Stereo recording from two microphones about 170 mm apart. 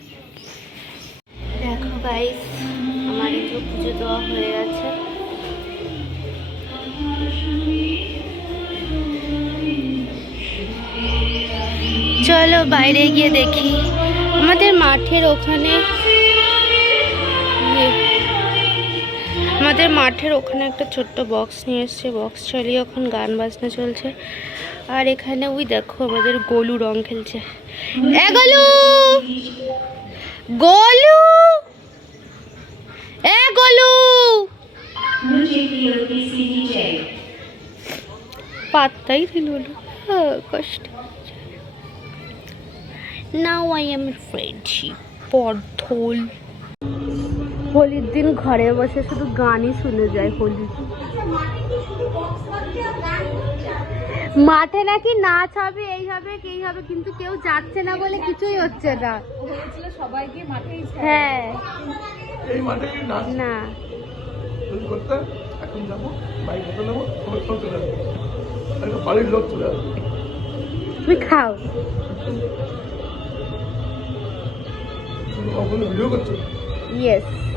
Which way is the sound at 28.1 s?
20° right (ahead or behind).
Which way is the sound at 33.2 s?
25° right (ahead or behind).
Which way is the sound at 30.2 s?
20° right (ahead or behind).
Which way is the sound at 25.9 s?
10° left (ahead or behind).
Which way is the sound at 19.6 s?
5° right (ahead or behind).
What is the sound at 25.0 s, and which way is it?
Speech, 15° right (ahead or behind).